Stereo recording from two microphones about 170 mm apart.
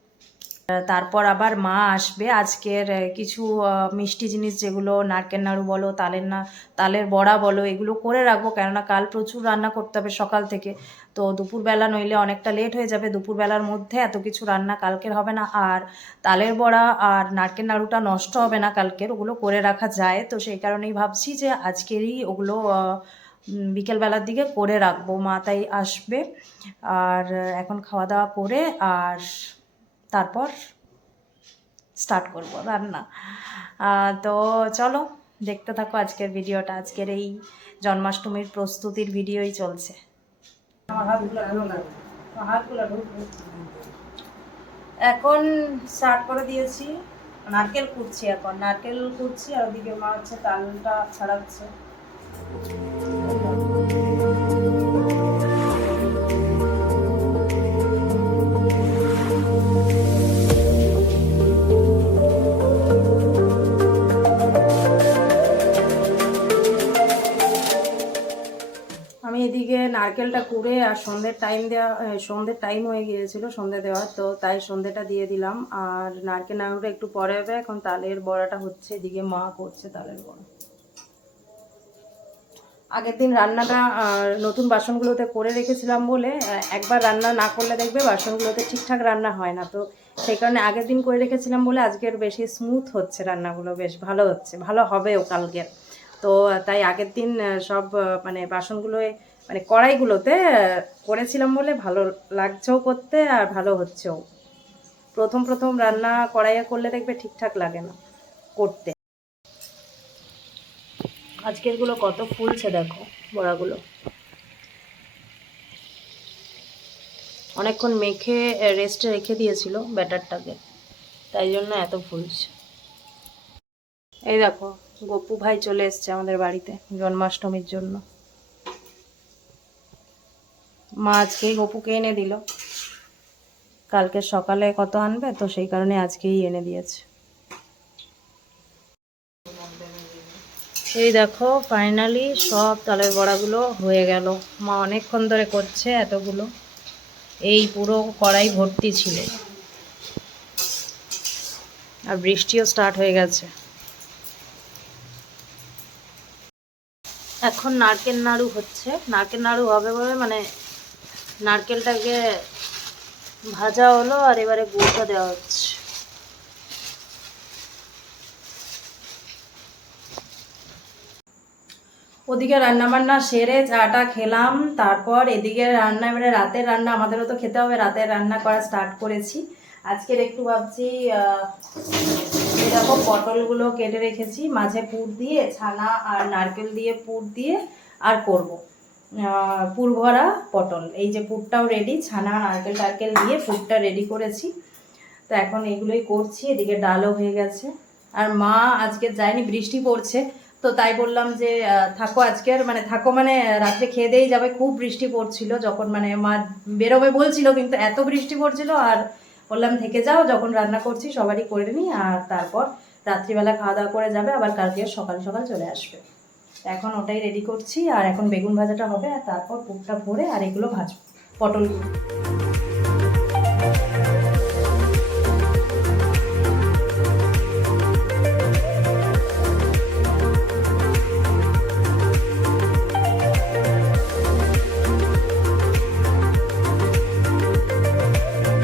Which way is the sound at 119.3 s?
10° right (ahead or behind).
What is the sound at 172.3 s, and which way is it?
A woman's voice, centre (ahead or behind).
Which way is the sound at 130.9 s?
15° right (ahead or behind).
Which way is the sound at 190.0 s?
5° right (ahead or behind).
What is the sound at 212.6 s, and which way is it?
Speech, 5° left (ahead or behind).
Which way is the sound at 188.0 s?
5° left (ahead or behind).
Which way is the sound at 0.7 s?
5° left (ahead or behind).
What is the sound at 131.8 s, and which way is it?
Speech, 30° right (ahead or behind).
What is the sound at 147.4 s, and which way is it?
Speech, centre (ahead or behind).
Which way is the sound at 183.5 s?
5° right (ahead or behind).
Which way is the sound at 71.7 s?
15° left (ahead or behind).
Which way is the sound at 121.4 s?
5° right (ahead or behind).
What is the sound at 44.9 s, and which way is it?
A woman's voice, 5° right (ahead or behind).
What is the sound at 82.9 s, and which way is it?
A woman's voice, 25° left (ahead or behind).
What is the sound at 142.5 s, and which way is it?
Speech, 10° right (ahead or behind).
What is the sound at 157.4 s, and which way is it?
Frying, 5° right (ahead or behind).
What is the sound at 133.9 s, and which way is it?
Speech, 10° right (ahead or behind).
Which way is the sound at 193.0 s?
Centre (ahead or behind).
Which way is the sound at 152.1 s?
5° left (ahead or behind).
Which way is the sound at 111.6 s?
5° right (ahead or behind).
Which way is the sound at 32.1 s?
5° left (ahead or behind).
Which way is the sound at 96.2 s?
Centre (ahead or behind).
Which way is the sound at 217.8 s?
Centre (ahead or behind).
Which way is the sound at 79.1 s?
35° left (ahead or behind).